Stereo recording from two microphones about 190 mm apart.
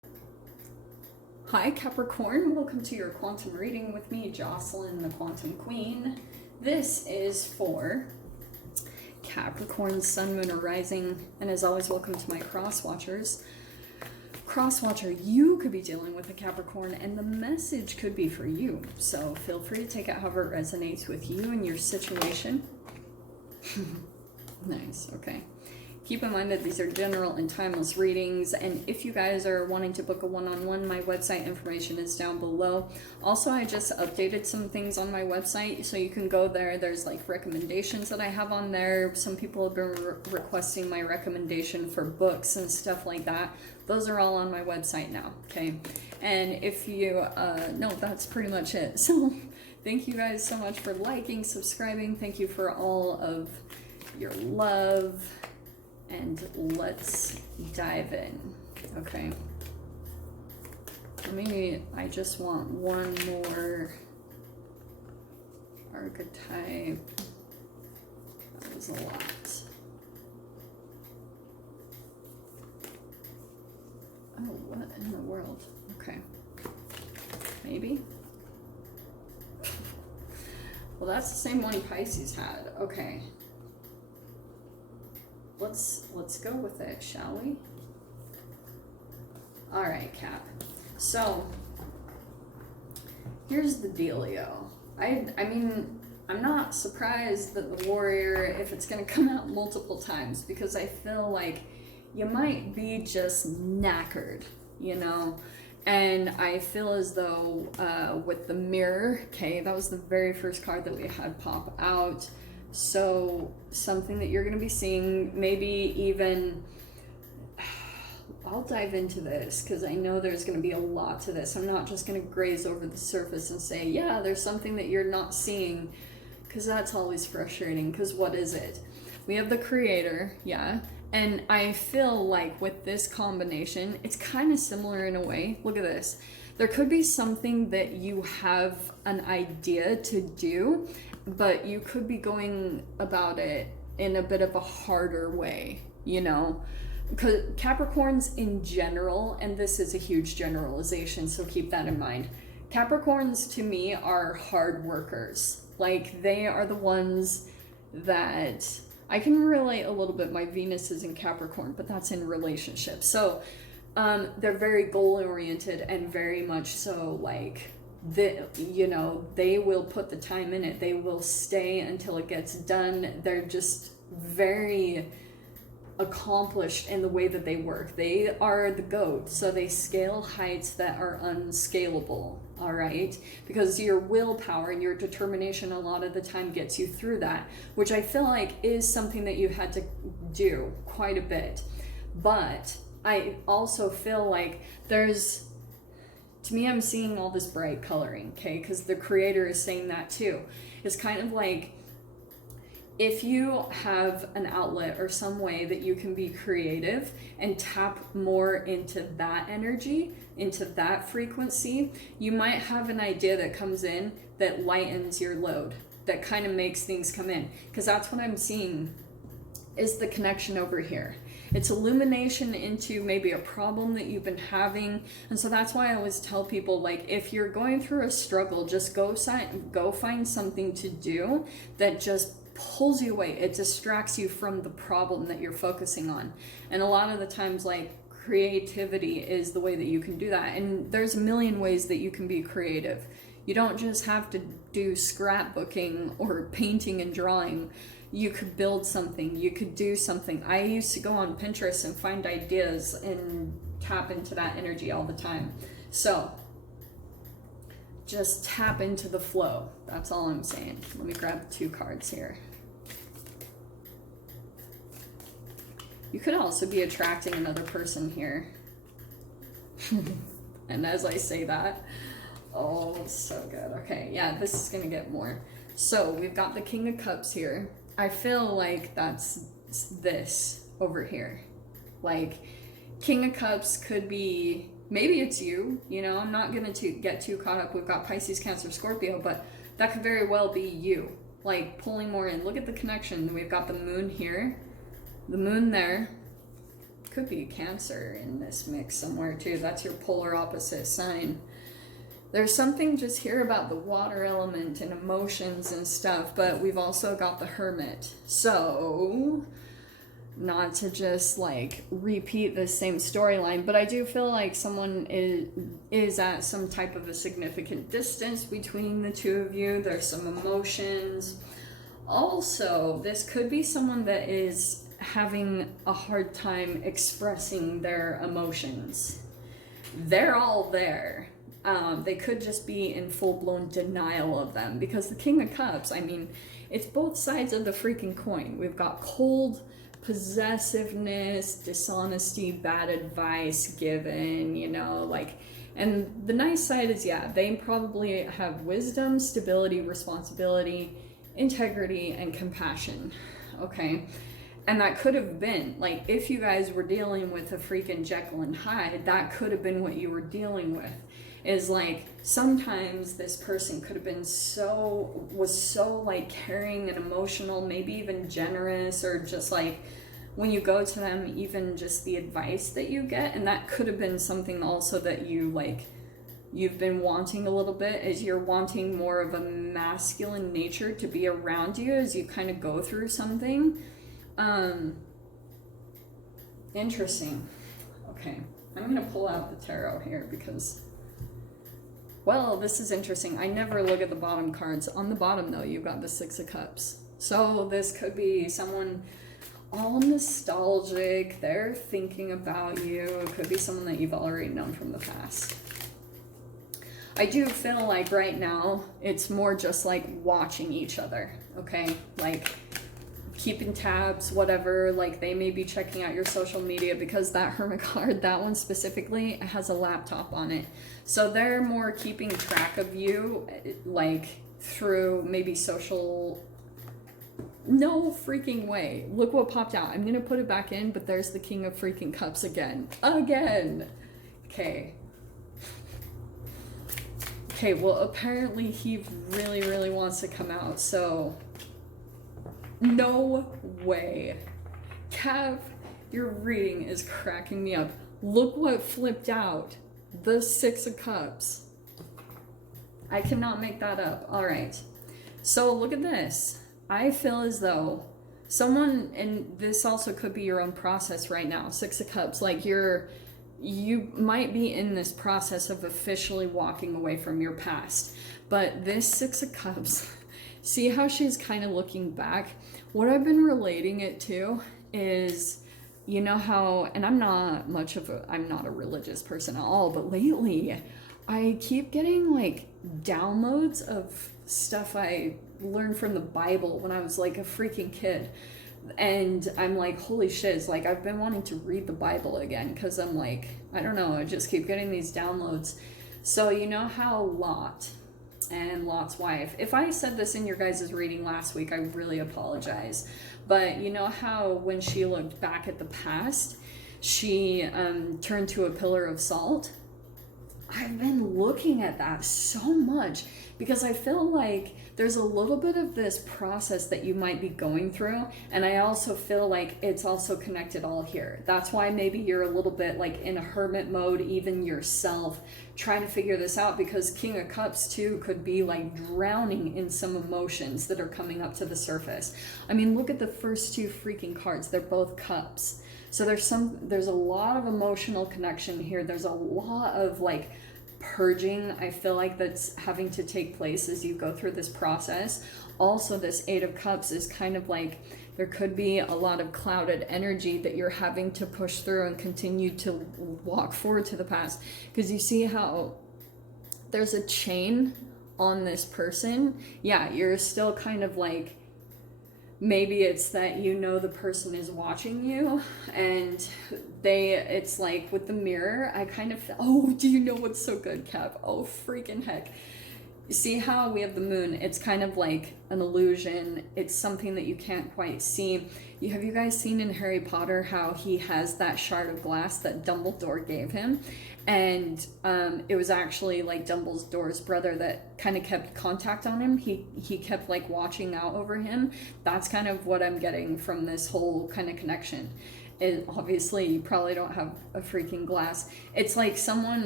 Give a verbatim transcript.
Hi Capricorn, welcome to your quantum reading with me, Jocelyn, the Quantum Queen. This is for Capricorn, Sun, Moon, or Rising, and as always, welcome to my cross watchers. Cross watcher, you could be dealing with a Capricorn, and the message could be for you. So feel free to take it however it resonates with you and your situation. Nice, okay. Keep in mind that these are general and timeless readings, and if you guys are wanting to book a one-on-one, my website information is down below. Also, I just updated some things on my website, so you can go there. There's like recommendations that I have on there. Some people have been re requesting my recommendation for books and stuff like that. Those are all on my website now, okay? And if you, uh, no, that's pretty much it. So thank you guys so much for liking, subscribing. Thank you for all of your love. And let's dive in, okay? Maybe I just want one more archetype. That was a lot. Oh, what in the world? Okay. Maybe? Well, that's the same one Pisces had. Okay. Let's, let's go with it, shall we? All right, Cap. So, here's the dealio. I, I mean, I'm not surprised that the Warrior, if it's going to come out multiple times, because I feel like you might be just knackered, you know? And I feel as though uh, with the Mirror, okay, that was the very first card that we had pop out. So something that you're going to be seeing, maybe even, I'll dive into this because I know there's going to be a lot to this. I'm not just going to graze over the surface and say, yeah, there's something that you're not seeing, because that's always frustrating, because what is it? We have the Creator, yeah, and I feel like with this combination, it's kind of similar in a way. Look at this. There could be something that you have an idea to do, but you could be going about it in a bit of a harder way, you know? Because Capricorns in general, and this is a huge generalization, so keep that in mind. Capricorns to me are hard workers. Like, they are the ones that I can relate a little bit. My Venus is in Capricorn, but that's in relationships. So um, they're very goal-oriented and very much so like, the, you know, they will put the time in it. They will stay until it gets done. They're just very accomplished in the way that they work. They are the GOAT, so they scale heights that are unscalable, all right? Because your willpower and your determination a lot of the time gets you through that, which I feel like is something that you had to do quite a bit. But I also feel like there's, to me, I'm seeing all this bright coloring, okay? Because the creator is saying that too. It's kind of like, if you have an outlet or some way that you can be creative and tap more into that energy, into that frequency, you might have an idea that comes in that lightens your load, that kind of makes things come in. Because that's what I'm seeing is the connection over here. It's illumination into maybe a problem that you've been having. And so that's why I always tell people, like, if you're going through a struggle, just go, sign, go find something to do that just pulls you away. It distracts you from the problem that you're focusing on. And a lot of the times, like, creativity is the way that you can do that. And there's a million ways that you can be creative. You don't just have to do scrapbooking or painting and drawing. You could build something. You could do something. I used to go on Pinterest and find ideas and tap into that energy all the time. So just tap into the flow. That's all I'm saying. Let me grab two cards here. You could also be attracting another person here. And as I say that, oh, so good. Okay, yeah, this is going to get more. So we've got the King of Cups here. I feel like that's this over here. Like, King of Cups could be, maybe it's you, you know, I'm not going to get too caught up. We've got Pisces, Cancer, Scorpio, but that could very well be you. Like, pulling more in. Look at the connection. We've got the moon here. The moon there. Could be Cancer in this mix somewhere too. That's your polar opposite sign. There's something just here about the water element and emotions and stuff, but we've also got the Hermit. So, not to just like repeat the same storyline, but I do feel like someone is is at some type of a significant distance between the two of you. There's some emotions. Also, this could be someone that is having a hard time expressing their emotions. They're all there. Um, they could just be in full-blown denial of them, because the King of Cups, I mean, it's both sides of the freaking coin. We've got cold possessiveness, dishonesty, bad advice given, you know, like, and the nice side is, yeah, they probably have wisdom, stability, responsibility, integrity, and compassion, okay? And that could have been, like, if you guys were dealing with a freaking Jekyll and Hyde, that could have been what you were dealing with. Is like, sometimes this person could have been so, was so like caring and emotional, maybe even generous, or just like when you go to them, even just the advice that you get. And that could have been something also that you like, you've been wanting a little bit, is you're wanting more of a masculine nature to be around you as you kind of go through something. Um, interesting. Okay, I'm going to pull out the tarot here because, well, this is interesting. I never look at the bottom cards. On the bottom, though, you've got the Six of Cups. So this could be someone all nostalgic. They're thinking about you. It could be someone that you've already known from the past. I do feel like right now, it's more just like watching each other, okay? Like keeping tabs, whatever. Like they may be checking out your social media, because that Hermit card, that one specifically, has a laptop on it. So they're more keeping track of you, like through maybe social, no freaking way. Look what popped out. I'm gonna put it back in, but there's the King of freaking Cups again. Again. Okay. Okay, well, apparently he really, really wants to come out, so no way. Cav, your reading is cracking me up. Look what flipped out. The Six of Cups. I cannot make that up. All right. So look at this. I feel as though someone, and this also could be your own process right now, Six of Cups, like you're, you might be in this process of officially walking away from your past. But this Six of Cups, see how she's kind of looking back? What I've been relating it to is, you know how, and I'm not much of a, I'm not a religious person at all, but lately I keep getting like downloads of stuff I learned from the Bible when I was like a freaking kid. And I'm like, holy shit, it's like I've been wanting to read the Bible again, because I'm like, I don't know, I just keep getting these downloads. So you know how Lot and Lot's wife, if I said this in your guys' reading last week, I really apologize. But you know how when she looked back at the past, she um, turned to a pillar of salt? I've been looking at that so much because I feel like there's a little bit of this process that you might be going through. And I also feel like it's also connected all here. That's why maybe you're a little bit like in a hermit mode, even yourself, trying to figure this out, because King of Cups too could be like drowning in some emotions that are coming up to the surface. I mean, look at the first two freaking cards. They're both cups. So there's some, there's a lot of emotional connection here. There's a lot of like purging, I feel like, that's having to take place as you go through this process. Also, this Eight of Cups is kind of like, there could be a lot of clouded energy that you're having to push through and continue to walk forward to the past. Because you see how there's a chain on this person. Yeah, you're still kind of like, maybe it's that you know the person is watching you, and they, it's like with the mirror, I kind of, oh, do you know what's so good, Cap? Oh, freaking heck. You see how we have the moon? It's kind of like an illusion. It's something that you can't quite see. You, have you guys seen in Harry Potter how he has that shard of glass that Dumbledore gave him? And um, it was actually like Dumbledore's brother that kind of kept contact on him. He he kept like watching out over him. That's kind of what I'm getting from this whole kind of connection. It, obviously, you probably don't have a freaking glass. It's like someone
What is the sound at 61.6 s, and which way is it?
Speech, 55° right (ahead or behind).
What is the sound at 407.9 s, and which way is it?
A woman's voice, 60° right (ahead or behind).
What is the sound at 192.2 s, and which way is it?
Speech, 55° right (ahead or behind).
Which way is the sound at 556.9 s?
55° right (ahead or behind).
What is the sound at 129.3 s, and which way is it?
Speech, 55° right (ahead or behind).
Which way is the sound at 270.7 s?
60° right (ahead or behind).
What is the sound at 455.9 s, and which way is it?
A woman's voice, 60° right (ahead or behind).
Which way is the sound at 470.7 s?
55° right (ahead or behind).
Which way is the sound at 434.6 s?
60° right (ahead or behind).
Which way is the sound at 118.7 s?
50° right (ahead or behind).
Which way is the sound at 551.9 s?
55° right (ahead or behind).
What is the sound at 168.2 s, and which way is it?
Speech, 55° right (ahead or behind).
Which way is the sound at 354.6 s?
60° right (ahead or behind).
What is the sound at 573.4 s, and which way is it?
Speech, 55° right (ahead or behind).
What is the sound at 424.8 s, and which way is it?
A woman's voice, 55° right (ahead or behind).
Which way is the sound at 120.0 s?
50° right (ahead or behind).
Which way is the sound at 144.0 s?
55° right (ahead or behind).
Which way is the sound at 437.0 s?
5° right (ahead or behind).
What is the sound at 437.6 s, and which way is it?
Speech, 60° right (ahead or behind).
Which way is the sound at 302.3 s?
60° right (ahead or behind).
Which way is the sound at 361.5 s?
60° right (ahead or behind).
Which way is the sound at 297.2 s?
65° right (ahead or behind).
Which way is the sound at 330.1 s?
65° right (ahead or behind).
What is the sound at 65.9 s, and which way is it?
Speech, 55° right (ahead or behind).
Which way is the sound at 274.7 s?
60° right (ahead or behind).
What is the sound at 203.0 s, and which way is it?
Speech, 60° right (ahead or behind).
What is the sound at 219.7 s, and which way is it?
A woman's voice, 55° right (ahead or behind).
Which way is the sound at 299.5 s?
60° right (ahead or behind).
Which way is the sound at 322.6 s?
60° right (ahead or behind).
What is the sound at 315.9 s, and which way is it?
A woman's voice, 55° right (ahead or behind).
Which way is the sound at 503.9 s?
60° right (ahead or behind).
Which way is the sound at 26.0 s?
60° right (ahead or behind).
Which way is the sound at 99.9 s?
60° right (ahead or behind).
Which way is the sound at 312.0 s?
45° right (ahead or behind).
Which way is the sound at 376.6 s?
60° right (ahead or behind).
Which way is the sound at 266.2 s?
55° right (ahead or behind).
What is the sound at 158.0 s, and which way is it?
A woman's voice, 50° right (ahead or behind).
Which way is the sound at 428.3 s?
60° right (ahead or behind).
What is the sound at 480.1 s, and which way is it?
A woman's voice, 55° right (ahead or behind).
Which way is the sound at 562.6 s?
55° right (ahead or behind).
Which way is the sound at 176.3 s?
55° right (ahead or behind).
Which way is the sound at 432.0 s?
55° right (ahead or behind).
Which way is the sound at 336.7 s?
60° right (ahead or behind).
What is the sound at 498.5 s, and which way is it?
A woman's voice, 55° right (ahead or behind).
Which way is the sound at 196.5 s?
50° right (ahead or behind).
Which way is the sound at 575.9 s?
55° right (ahead or behind).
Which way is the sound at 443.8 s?
60° right (ahead or behind).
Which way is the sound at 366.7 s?
65° right (ahead or behind).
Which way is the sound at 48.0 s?
60° right (ahead or behind).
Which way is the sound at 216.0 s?
60° right (ahead or behind).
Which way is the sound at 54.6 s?
55° right (ahead or behind).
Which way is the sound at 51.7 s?
60° right (ahead or behind).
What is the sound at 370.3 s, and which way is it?
A woman's voice, 60° right (ahead or behind).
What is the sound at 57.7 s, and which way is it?
Speech, 60° right (ahead or behind).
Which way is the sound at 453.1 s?
65° right (ahead or behind).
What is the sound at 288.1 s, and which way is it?
A woman's voice, 60° right (ahead or behind).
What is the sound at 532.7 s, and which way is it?
Speech, 50° right (ahead or behind).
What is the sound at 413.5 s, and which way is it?
A woman's voice, 60° right (ahead or behind).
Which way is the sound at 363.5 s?
50° right (ahead or behind).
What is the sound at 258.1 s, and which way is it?
Speech, 60° right (ahead or behind).